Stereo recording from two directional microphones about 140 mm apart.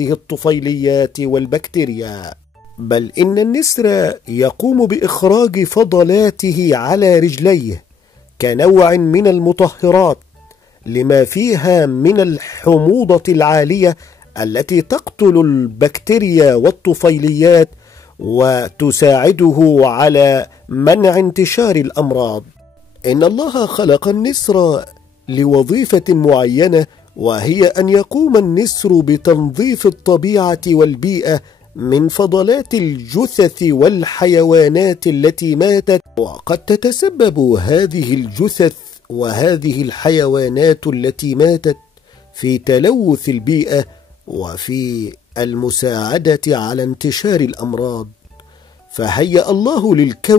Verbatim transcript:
الطفيليات والبكتيريا، بل إن النسر يقوم بإخراج فضلاته على رجليه كنوع من المطهرات لما فيها من الحموضة العالية التي تقتل البكتيريا والطفيليات وتساعده على منع انتشار الأمراض. إن الله خلق النسر لوظيفة معينة، وهي أن يقوم النسر بتنظيف الطبيعة والبيئة من فضلات الجثث والحيوانات التي ماتت، وقد تتسبب هذه الجثث وهذه الحيوانات التي ماتت في تلوث البيئة وفي المساعدة على انتشار الأمراض. فهيأ الله للكون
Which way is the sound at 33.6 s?
25° left (ahead or behind).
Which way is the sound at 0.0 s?
25° left (ahead or behind).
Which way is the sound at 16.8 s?
20° left (ahead or behind).